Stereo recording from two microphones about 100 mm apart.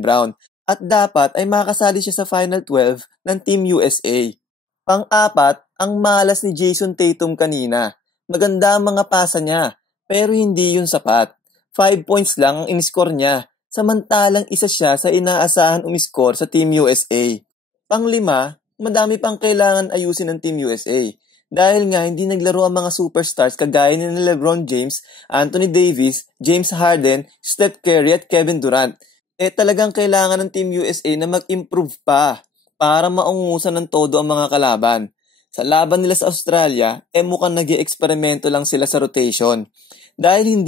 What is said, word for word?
Brown at dapat ay makasali siya sa Final twelve ng Team U S A. Pang-apat, ang malas ni Jason Tatum kanina. Maganda ang mga pasa niya, pero hindi yun sapat. five points lang ang in-score niya, samantalang isa siya sa inaasahan umiscore sa Team U S A. Panglima, madami pang kailangan ayusin ng Team U S A. Dahil nga hindi naglaro ang mga superstars kagaya ni LeBron James, Anthony Davis, James Harden, Steph Curry at Kevin Durant. Eh talagang kailangan ng Team U S A na mag-improve pa para maungusan ng todo ang mga kalaban. Sa laban nila sa Australia, eh mukhang nag-i-eksperimento lang sila sa rotation. Dahil hindi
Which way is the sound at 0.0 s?
55° left (ahead or behind).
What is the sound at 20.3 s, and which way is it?
Speech, 45° left (ahead or behind).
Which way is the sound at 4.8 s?
40° left (ahead or behind).